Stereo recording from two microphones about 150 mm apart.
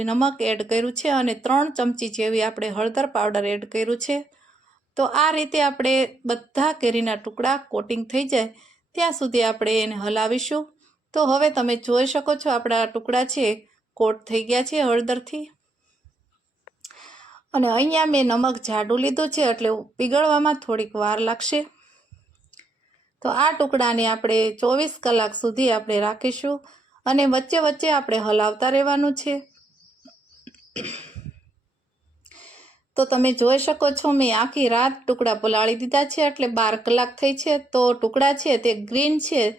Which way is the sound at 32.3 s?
10° left (ahead or behind).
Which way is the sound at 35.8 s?
50° right (ahead or behind).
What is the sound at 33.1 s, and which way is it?
Speech, 10° left (ahead or behind).